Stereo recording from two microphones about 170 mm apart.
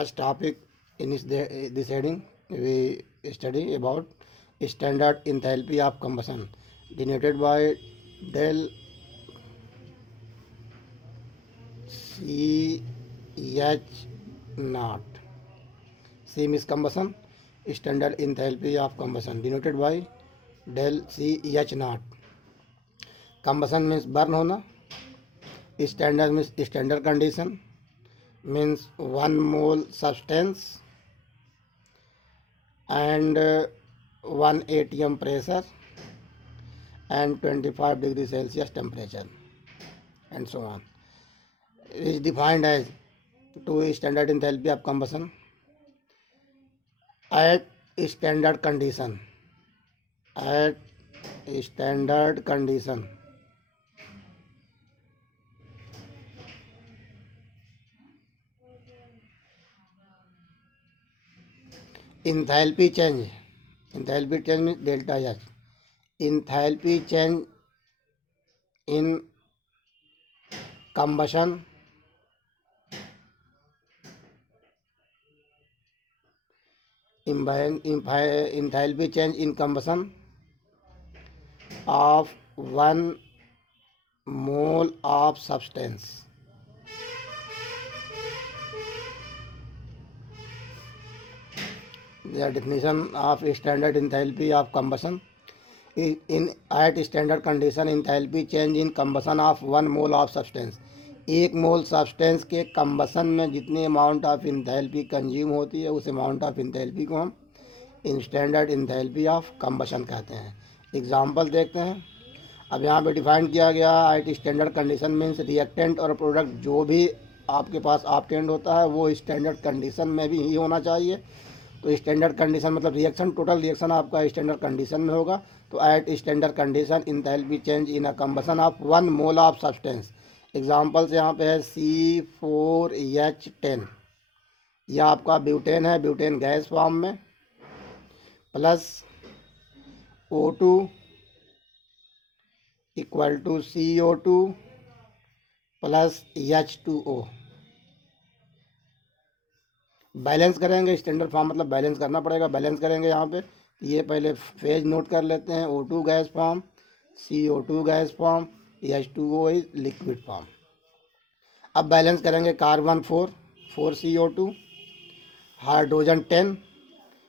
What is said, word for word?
First topic in this heading we study about standard enthalpy of combustion denoted by del C H naught. Same is combustion. Standard enthalpy of combustion denoted by del C H naught. Combustion means burn होना. Standard means standard condition, means one mole substance and uh, one atm pressure and twenty-five degree Celsius temperature and so on. It is defined as two standard enthalpy of combustion at standard condition. At standard condition. Enthalpy change. Enthalpy change means delta H. Enthalpy change in combustion enthalpy change in combustion of one mole of substance. The definition of standard enthalpy of combustion is in at standard condition enthalpy change in combustion of one mole of substance. एक मोल substance के combustion में जितनी amount of enthalpy consume होती है उस amount of enthalpy को हम standard enthalpy of combustion कहते हैं. एग्जांपल देखते हैं. अब यहाँ पे डिफाइन किया गया eight standard condition means reactant और प्रोडक्ट जो भी आपके पास ऑब्टेन्ड होता है वो स्टैंडर्ड कंडीशन में भी ही होना चाहिए. तो स्टैंडर्ड कंडीशन मतलब रिएक्शन टोटल रिएक्शन आपका स्टैंडर्ड कंडीशन में होगा. तो eight standard condition enthalpy change in a combustion of one mole of substance. Examples यहाँ पे है सी फोर एच टेन. यह आपका ब्यूटेन है, ब्यूटेन गैस फॉर्म में, plus O two equal to C O two plus H two O. Balance करेंगे standard form मतलब balance करना पड़ेगा. बैलेंस करेंगे यहाँ पे ये पहले फेज नोट कर लेते हैं. O two gas form, C O two gas form, H two O is liquid form. अब बैलेंस करेंगे कार्बन फोर, फोर सी ओ टू, हाइड्रोजन टेन,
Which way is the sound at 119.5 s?
35° left (ahead or behind).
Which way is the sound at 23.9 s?
35° left (ahead or behind).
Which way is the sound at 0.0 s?
40° left (ahead or behind).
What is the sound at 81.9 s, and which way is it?
Speech, 35° left (ahead or behind).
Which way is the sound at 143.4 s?
35° left (ahead or behind).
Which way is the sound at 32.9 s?
35° left (ahead or behind).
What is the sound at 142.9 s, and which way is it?
Speech, 35° left (ahead or behind).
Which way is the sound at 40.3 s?
35° left (ahead or behind).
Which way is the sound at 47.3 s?
40° left (ahead or behind).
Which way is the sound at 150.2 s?
40° left (ahead or behind).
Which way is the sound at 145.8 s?
40° left (ahead or behind).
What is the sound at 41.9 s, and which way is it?
Speech, 35° left (ahead or behind).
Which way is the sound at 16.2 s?
40° left (ahead or behind).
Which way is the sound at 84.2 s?
35° left (ahead or behind).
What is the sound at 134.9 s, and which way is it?
A man's voice, 35° left (ahead or behind).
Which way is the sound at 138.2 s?
35° left (ahead or behind).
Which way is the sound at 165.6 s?
35° left (ahead or behind).